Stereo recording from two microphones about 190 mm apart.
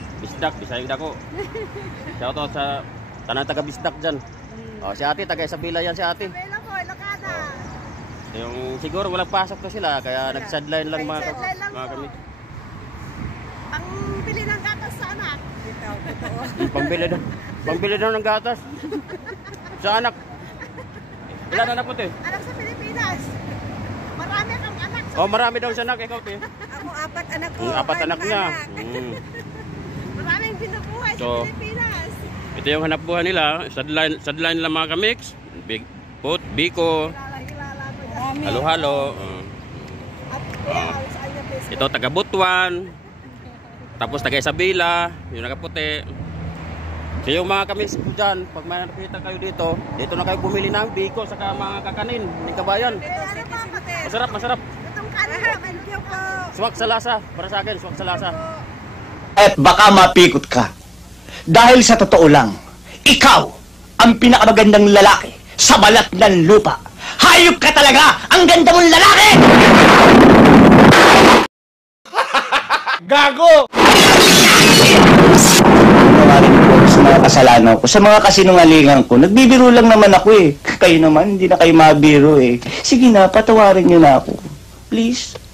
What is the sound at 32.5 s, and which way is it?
Speech, 5° right (ahead or behind).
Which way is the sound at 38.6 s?
Centre (ahead or behind).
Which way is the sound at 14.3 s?
20° left (ahead or behind).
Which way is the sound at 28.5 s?
10° left (ahead or behind).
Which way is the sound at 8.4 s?
10° right (ahead or behind).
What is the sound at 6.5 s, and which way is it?
Vehicle, 15° left (ahead or behind).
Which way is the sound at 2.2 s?
10° right (ahead or behind).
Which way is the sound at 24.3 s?
20° left (ahead or behind).